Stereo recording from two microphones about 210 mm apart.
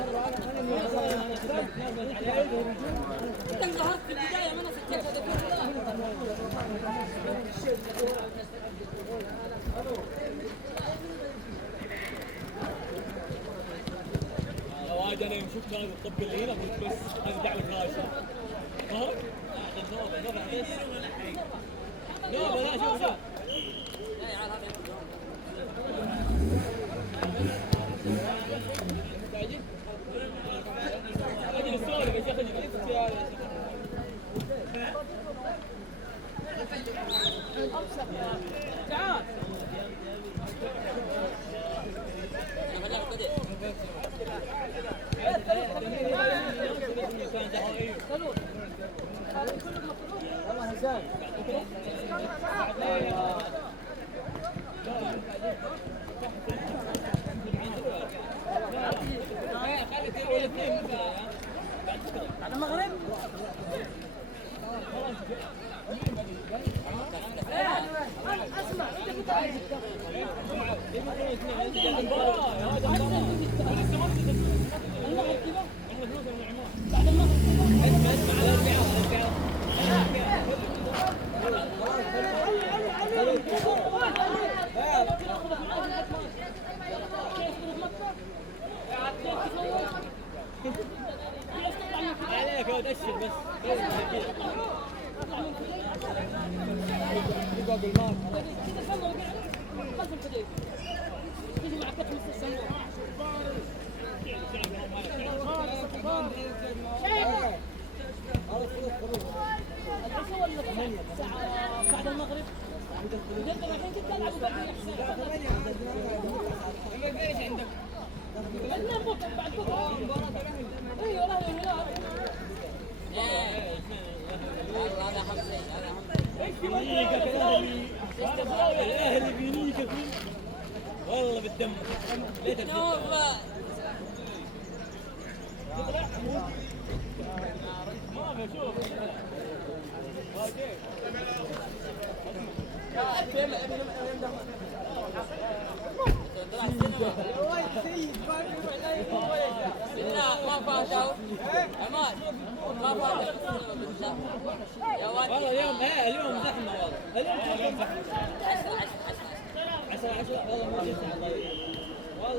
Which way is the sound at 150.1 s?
20° left (ahead or behind).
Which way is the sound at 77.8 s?
30° left (ahead or behind).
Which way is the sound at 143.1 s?
20° right (ahead or behind).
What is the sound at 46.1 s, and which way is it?
Chatter, 15° right (ahead or behind).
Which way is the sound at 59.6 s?
30° left (ahead or behind).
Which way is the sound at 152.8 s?
20° left (ahead or behind).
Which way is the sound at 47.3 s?
30° left (ahead or behind).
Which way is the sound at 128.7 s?
30° left (ahead or behind).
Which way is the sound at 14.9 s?
30° left (ahead or behind).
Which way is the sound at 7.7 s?
55° right (ahead or behind).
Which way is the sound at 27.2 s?
45° right (ahead or behind).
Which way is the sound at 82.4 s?
15° left (ahead or behind).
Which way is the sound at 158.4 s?
25° left (ahead or behind).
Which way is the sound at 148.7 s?
20° left (ahead or behind).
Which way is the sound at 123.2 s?
25° left (ahead or behind).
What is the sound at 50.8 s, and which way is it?
Speech, 25° left (ahead or behind).